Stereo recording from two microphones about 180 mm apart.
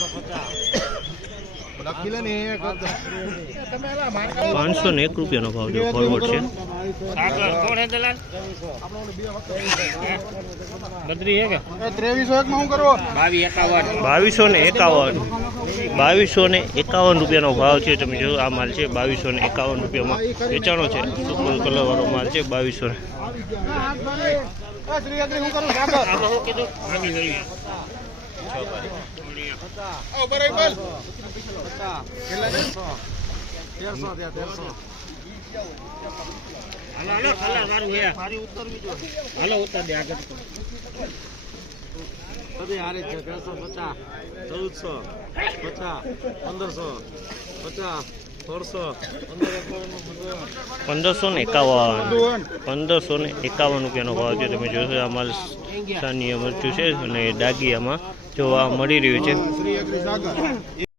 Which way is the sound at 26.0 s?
50° right (ahead or behind).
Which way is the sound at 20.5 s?
Centre (ahead or behind).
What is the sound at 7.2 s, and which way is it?
Speech, 45° right (ahead or behind).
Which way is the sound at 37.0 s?
90° right.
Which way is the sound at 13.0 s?
70° right (ahead or behind).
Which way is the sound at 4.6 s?
5° left (ahead or behind).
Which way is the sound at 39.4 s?
90° right.